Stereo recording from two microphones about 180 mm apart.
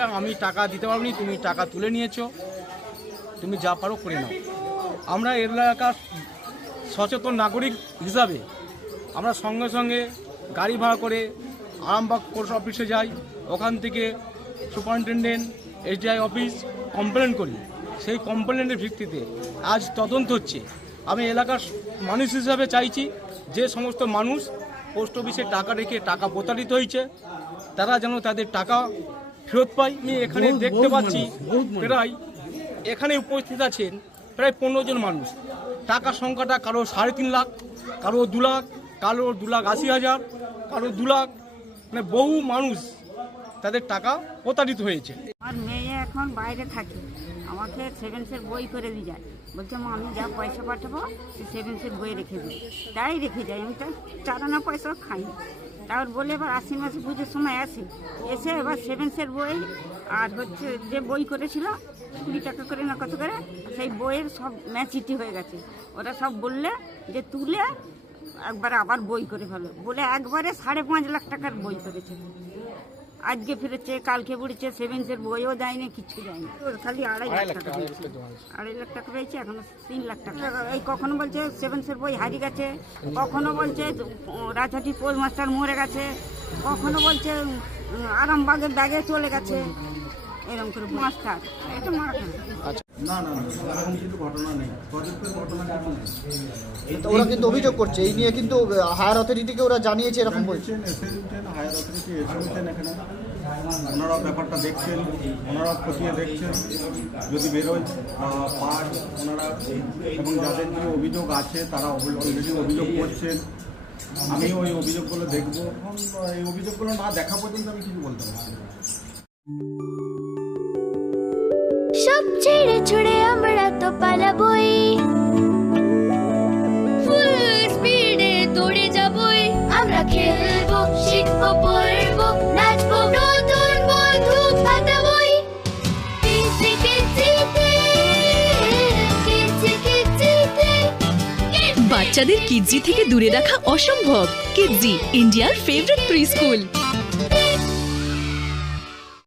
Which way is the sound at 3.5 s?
Centre (ahead or behind).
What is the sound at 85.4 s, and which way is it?
Speech, 5° right (ahead or behind).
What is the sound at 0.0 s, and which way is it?
Speech, 5° right (ahead or behind).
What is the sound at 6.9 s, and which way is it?
Speech, centre (ahead or behind).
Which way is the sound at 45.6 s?
15° right (ahead or behind).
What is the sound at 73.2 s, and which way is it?
Speech, 5° right (ahead or behind).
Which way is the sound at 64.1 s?
10° right (ahead or behind).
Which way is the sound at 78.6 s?
10° right (ahead or behind).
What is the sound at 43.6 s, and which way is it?
Speech, centre (ahead or behind).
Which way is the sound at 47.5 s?
15° right (ahead or behind).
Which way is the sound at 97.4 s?
Centre (ahead or behind).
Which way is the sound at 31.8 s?
5° right (ahead or behind).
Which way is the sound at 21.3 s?
Centre (ahead or behind).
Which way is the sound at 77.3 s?
35° left (ahead or behind).